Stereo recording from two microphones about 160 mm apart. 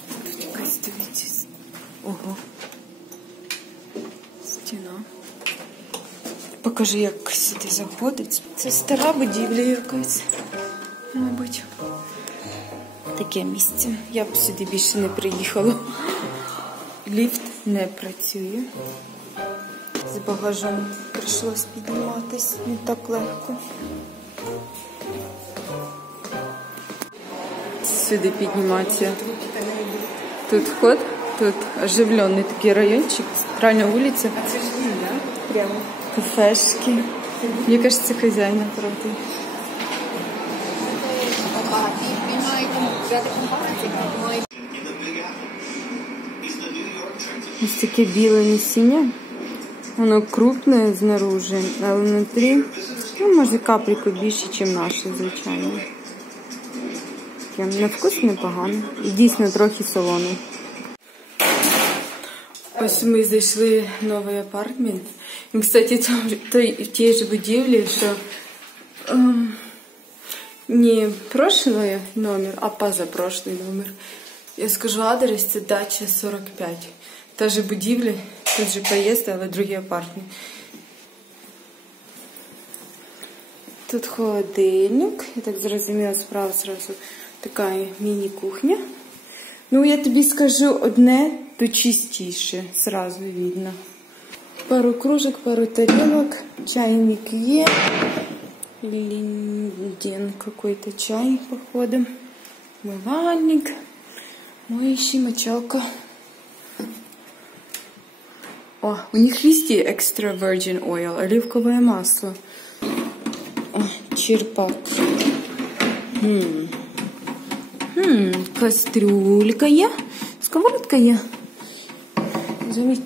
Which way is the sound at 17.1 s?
Centre (ahead or behind).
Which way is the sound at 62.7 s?
10° left (ahead or behind).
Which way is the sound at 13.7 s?
Centre (ahead or behind).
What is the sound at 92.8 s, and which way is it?
Speech, 15° left (ahead or behind).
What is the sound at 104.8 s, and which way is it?
Speech, 35° left (ahead or behind).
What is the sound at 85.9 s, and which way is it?
Speech, 10° left (ahead or behind).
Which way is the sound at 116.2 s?
40° left (ahead or behind).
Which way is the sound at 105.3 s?
15° left (ahead or behind).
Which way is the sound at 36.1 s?
10° left (ahead or behind).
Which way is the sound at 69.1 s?
10° left (ahead or behind).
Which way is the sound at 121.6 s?
30° left (ahead or behind).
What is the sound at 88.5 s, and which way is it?
Speech, 10° left (ahead or behind).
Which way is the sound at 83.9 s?
Centre (ahead or behind).